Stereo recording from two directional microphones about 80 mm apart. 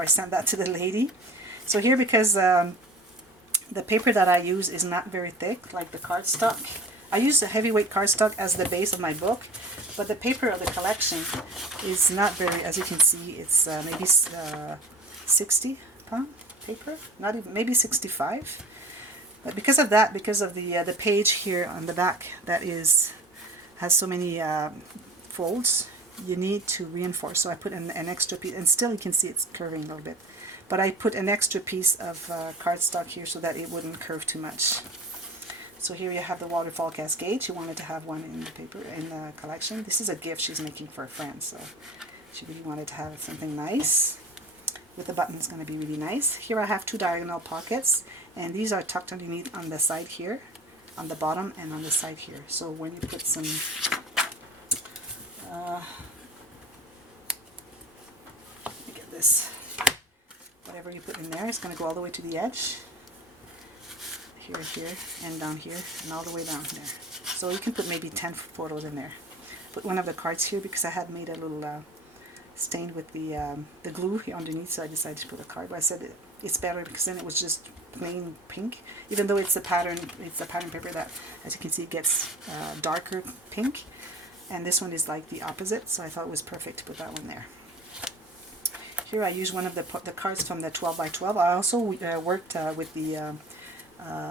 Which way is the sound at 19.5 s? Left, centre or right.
Right.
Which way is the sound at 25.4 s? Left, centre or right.
Right.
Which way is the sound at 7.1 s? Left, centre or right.
Right.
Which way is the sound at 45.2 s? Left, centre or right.
Right.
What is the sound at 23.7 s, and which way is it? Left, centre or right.
Speech, right.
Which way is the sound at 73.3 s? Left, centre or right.
Right.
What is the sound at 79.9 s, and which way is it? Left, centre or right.
Speech, centre.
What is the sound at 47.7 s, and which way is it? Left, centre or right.
Speech, right.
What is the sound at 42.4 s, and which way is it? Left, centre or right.
Speech, right.